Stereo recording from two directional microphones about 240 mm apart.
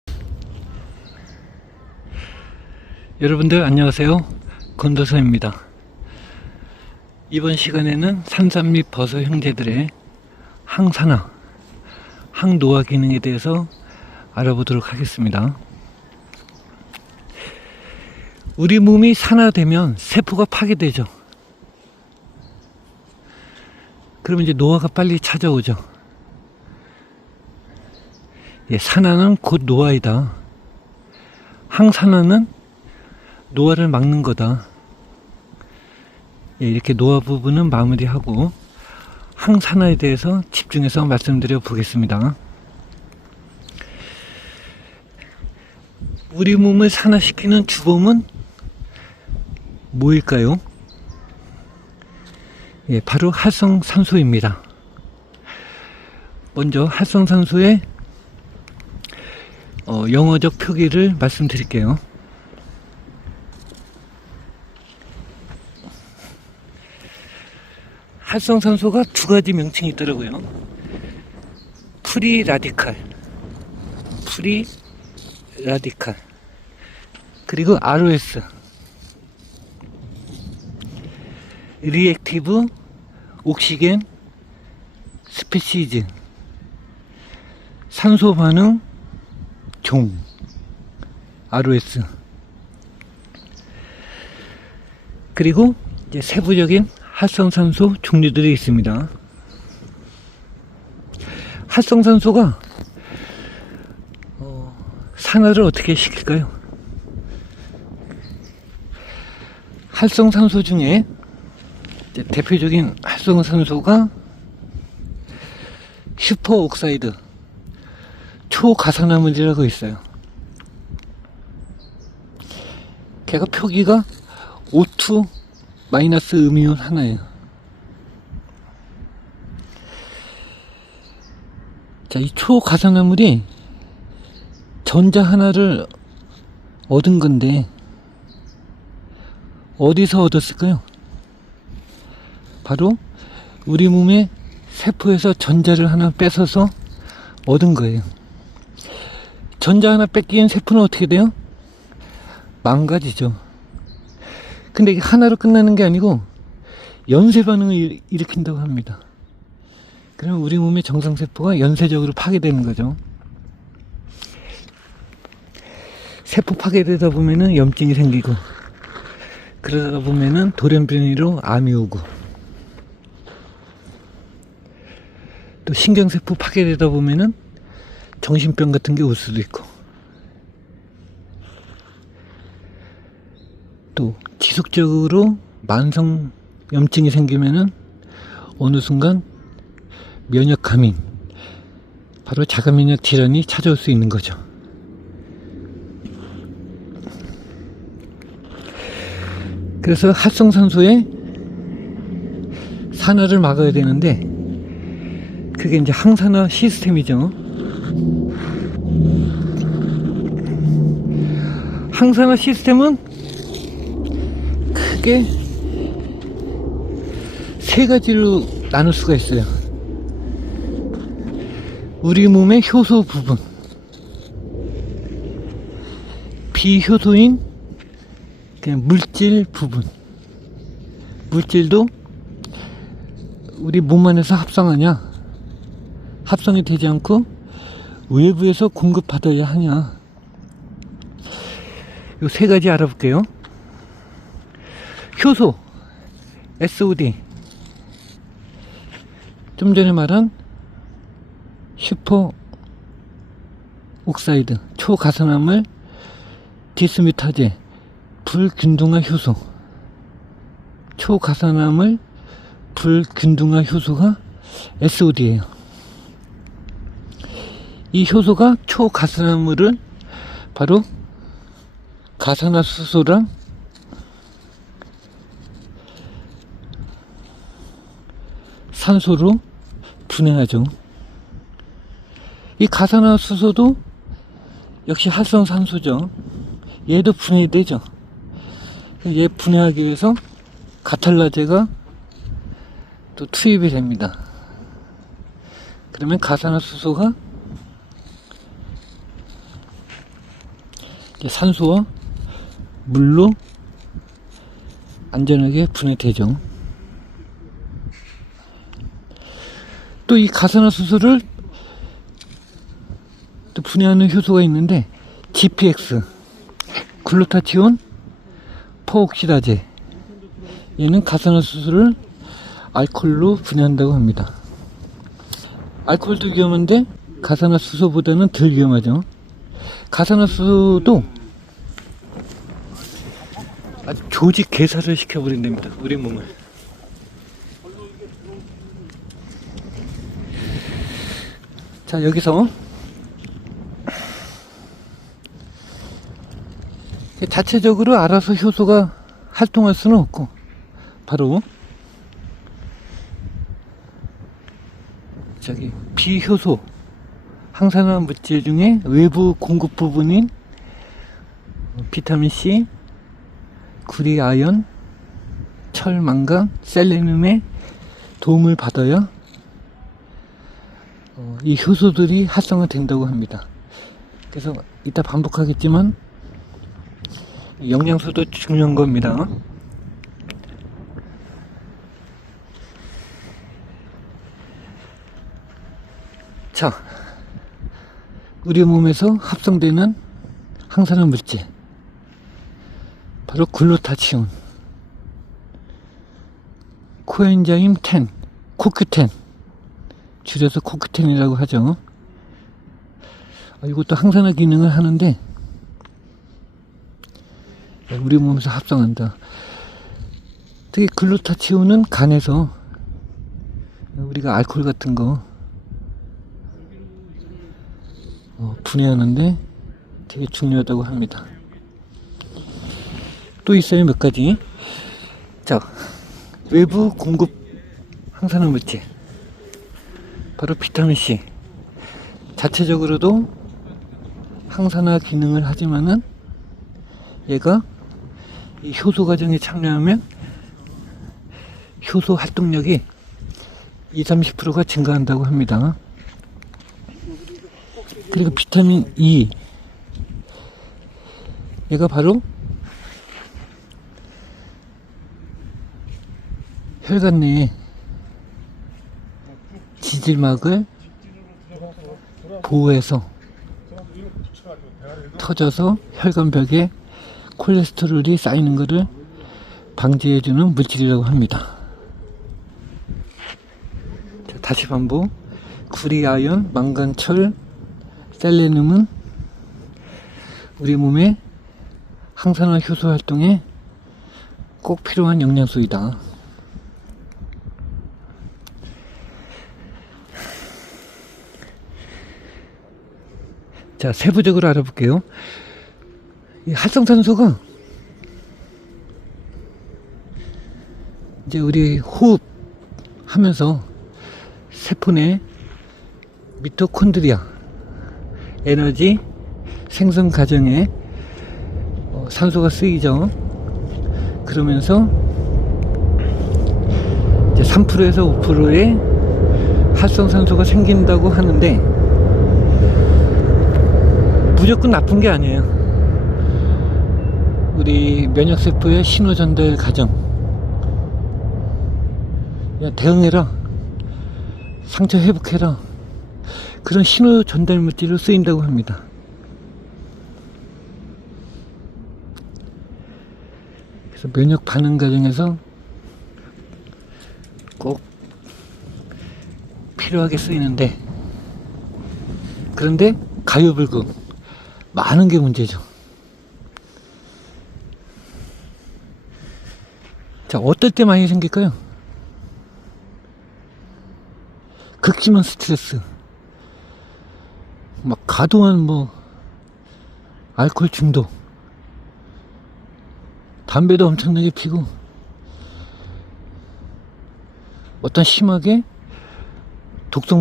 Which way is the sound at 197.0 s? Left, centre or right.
Centre.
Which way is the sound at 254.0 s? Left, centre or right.
Centre.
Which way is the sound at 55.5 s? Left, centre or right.
Centre.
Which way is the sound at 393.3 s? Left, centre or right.
Centre.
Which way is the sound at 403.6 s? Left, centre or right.
Centre.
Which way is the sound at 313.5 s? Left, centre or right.
Centre.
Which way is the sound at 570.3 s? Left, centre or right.
Centre.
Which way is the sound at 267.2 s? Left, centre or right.
Centre.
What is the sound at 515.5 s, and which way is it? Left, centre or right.
Vehicle, centre.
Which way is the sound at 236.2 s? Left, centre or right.
Right.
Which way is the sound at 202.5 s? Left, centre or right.
Centre.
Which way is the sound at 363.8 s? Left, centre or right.
Centre.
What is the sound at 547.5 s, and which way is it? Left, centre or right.
Speech, centre.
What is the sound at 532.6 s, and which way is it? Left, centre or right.
Speech, centre.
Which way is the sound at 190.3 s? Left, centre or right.
Centre.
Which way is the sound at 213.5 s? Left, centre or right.
Right.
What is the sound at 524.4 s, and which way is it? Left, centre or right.
Speech, centre.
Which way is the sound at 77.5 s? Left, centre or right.
Centre.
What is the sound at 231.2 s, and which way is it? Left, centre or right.
A man's voice, centre.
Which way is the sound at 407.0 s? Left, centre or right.
Right.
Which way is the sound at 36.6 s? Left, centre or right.
Centre.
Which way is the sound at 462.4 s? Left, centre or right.
Centre.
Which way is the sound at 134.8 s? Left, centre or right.
Centre.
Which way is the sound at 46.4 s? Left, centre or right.
Centre.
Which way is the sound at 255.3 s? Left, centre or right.
Centre.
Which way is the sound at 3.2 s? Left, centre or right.
Centre.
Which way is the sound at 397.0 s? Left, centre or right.
Centre.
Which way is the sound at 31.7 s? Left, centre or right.
Centre.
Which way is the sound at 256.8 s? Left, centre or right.
Centre.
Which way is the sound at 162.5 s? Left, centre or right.
Centre.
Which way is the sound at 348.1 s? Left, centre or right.
Centre.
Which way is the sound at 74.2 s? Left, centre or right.
Centre.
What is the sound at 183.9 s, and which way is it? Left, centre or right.
Speech, centre.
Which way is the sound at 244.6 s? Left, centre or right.
Centre.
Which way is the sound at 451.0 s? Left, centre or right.
Centre.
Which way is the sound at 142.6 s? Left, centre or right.
Right.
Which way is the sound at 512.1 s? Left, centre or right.
Centre.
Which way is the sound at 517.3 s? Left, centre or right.
Centre.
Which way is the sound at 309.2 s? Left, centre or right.
Centre.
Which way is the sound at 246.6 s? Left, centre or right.
Centre.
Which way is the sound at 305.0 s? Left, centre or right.
Right.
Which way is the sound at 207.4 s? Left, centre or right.
Right.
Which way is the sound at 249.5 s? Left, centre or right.
Centre.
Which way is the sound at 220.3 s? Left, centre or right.
Centre.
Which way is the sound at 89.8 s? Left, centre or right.
Centre.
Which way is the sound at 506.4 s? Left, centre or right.
Centre.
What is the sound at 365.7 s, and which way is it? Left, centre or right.
Speech, centre.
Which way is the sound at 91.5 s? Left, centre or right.
Centre.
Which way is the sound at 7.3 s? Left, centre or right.
Centre.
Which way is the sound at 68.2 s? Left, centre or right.
Centre.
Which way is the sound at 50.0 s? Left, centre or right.
Centre.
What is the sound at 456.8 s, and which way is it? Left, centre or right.
Speech, centre.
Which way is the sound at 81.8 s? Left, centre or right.
Centre.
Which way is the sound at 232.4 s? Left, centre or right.
Centre.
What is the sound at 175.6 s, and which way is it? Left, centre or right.
Speech, centre.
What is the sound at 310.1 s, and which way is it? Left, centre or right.
Speech, centre.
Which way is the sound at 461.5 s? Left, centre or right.
Left.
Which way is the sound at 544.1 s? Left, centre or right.
Centre.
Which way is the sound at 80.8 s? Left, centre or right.
Centre.